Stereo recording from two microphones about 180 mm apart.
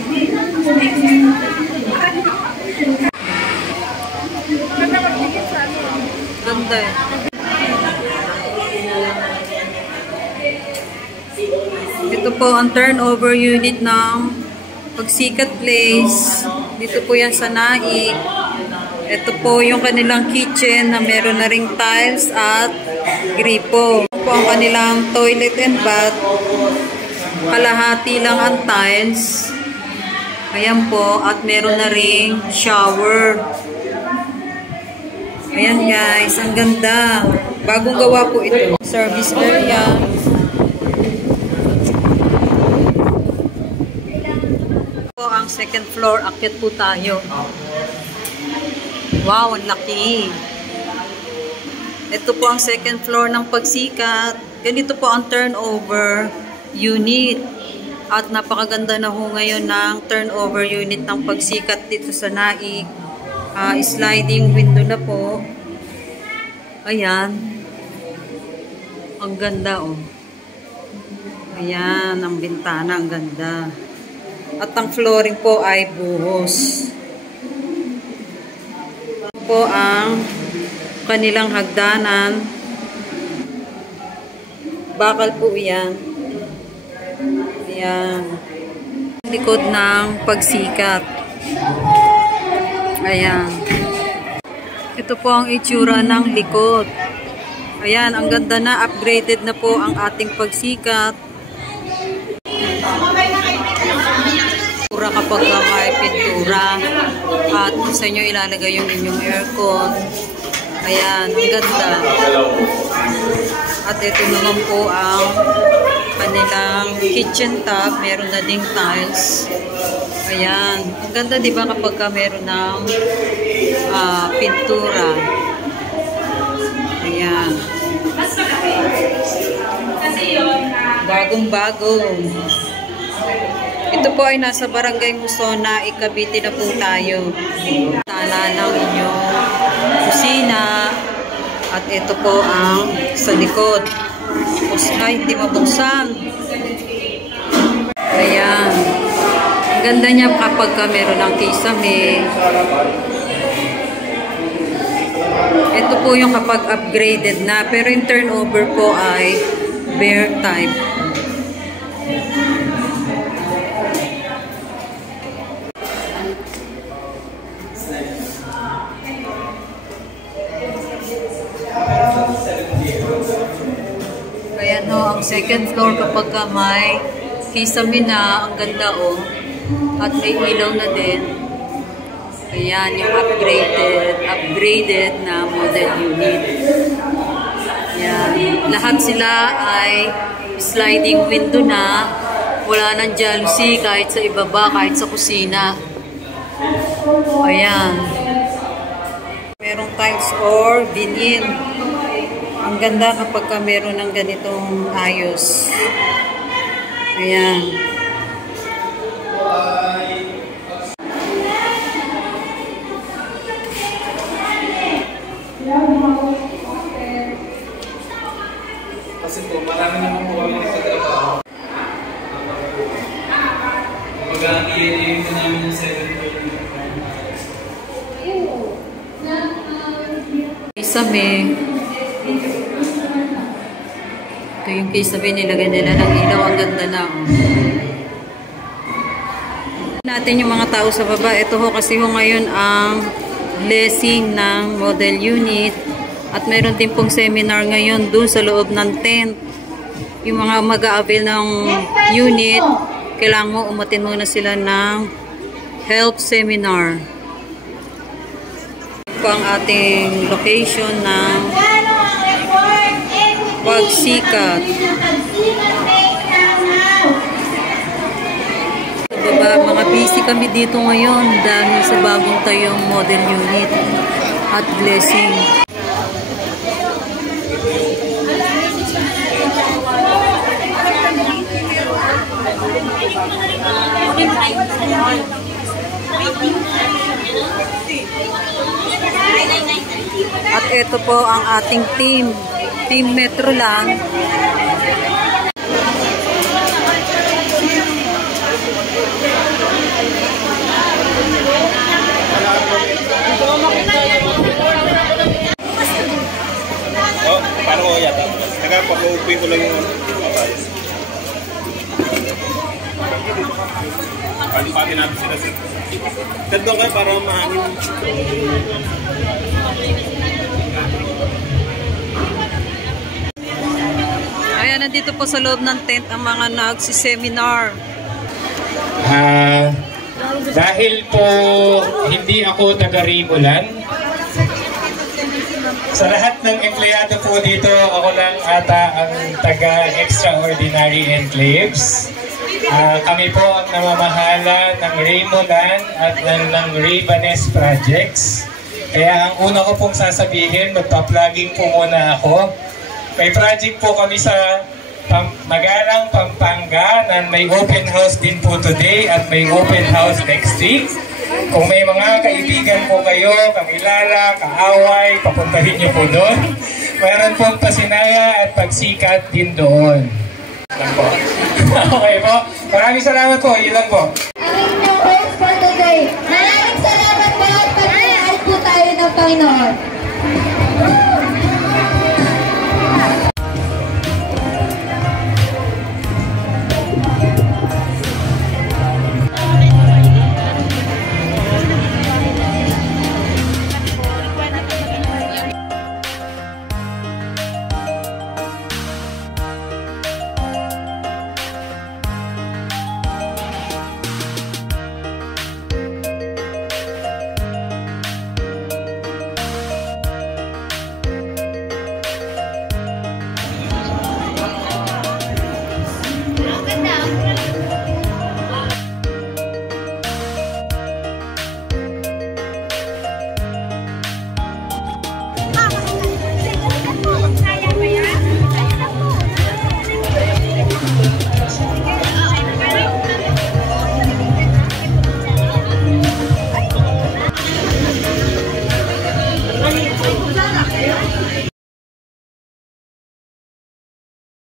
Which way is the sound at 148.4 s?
5° right (ahead or behind).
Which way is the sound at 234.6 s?
Centre (ahead or behind).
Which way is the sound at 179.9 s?
5° right (ahead or behind).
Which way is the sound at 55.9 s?
5° right (ahead or behind).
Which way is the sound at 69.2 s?
5° left (ahead or behind).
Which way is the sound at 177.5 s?
5° right (ahead or behind).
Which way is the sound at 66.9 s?
Centre (ahead or behind).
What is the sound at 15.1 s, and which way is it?
A man's voice, centre (ahead or behind).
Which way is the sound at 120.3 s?
10° left (ahead or behind).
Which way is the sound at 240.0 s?
Centre (ahead or behind).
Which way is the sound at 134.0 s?
Centre (ahead or behind).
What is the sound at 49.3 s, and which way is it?
A man's voice, 5° left (ahead or behind).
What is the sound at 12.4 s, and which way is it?
A man's voice, centre (ahead or behind).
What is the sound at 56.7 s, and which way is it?
A woman's voice, 10° left (ahead or behind).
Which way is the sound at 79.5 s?
Centre (ahead or behind).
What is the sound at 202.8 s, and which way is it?
A woman's voice, centre (ahead or behind).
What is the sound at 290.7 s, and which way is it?
Speech, 15° right (ahead or behind).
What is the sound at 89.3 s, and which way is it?
Speech, centre (ahead or behind).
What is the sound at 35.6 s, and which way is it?
Music, 5° left (ahead or behind).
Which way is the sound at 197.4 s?
5° right (ahead or behind).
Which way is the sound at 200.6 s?
Centre (ahead or behind).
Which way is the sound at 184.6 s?
5° right (ahead or behind).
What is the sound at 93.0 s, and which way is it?
Speech, centre (ahead or behind).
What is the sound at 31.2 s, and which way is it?
A woman's voice, 5° left (ahead or behind).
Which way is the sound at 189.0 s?
Centre (ahead or behind).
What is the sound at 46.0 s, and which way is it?
Music, 15° left (ahead or behind).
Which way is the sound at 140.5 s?
5° left (ahead or behind).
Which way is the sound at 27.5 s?
Centre (ahead or behind).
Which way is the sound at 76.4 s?
65° left (ahead or behind).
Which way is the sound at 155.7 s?
Centre (ahead or behind).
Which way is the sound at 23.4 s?
5° left (ahead or behind).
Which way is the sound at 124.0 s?
Centre (ahead or behind).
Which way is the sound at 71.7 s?
Centre (ahead or behind).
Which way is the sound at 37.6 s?
5° left (ahead or behind).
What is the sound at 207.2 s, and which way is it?
A woman's voice, centre (ahead or behind).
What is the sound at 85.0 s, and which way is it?
Speech, centre (ahead or behind).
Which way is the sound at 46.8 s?
15° left (ahead or behind).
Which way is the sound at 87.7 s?
Centre (ahead or behind).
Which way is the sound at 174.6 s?
5° right (ahead or behind).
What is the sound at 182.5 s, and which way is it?
A woman's voice, 5° right (ahead or behind).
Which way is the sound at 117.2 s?
Centre (ahead or behind).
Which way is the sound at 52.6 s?
10° left (ahead or behind).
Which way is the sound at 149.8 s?
Centre (ahead or behind).